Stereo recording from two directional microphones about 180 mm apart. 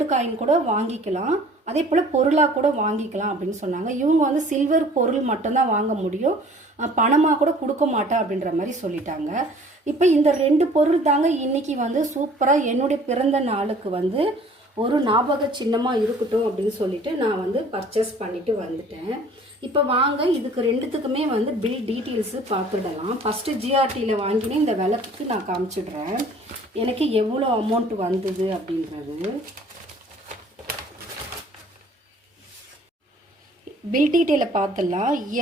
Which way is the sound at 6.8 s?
40° right (ahead or behind).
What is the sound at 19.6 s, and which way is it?
Speech, 30° right (ahead or behind).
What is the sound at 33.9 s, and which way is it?
A woman's voice, 45° right (ahead or behind).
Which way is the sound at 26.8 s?
35° right (ahead or behind).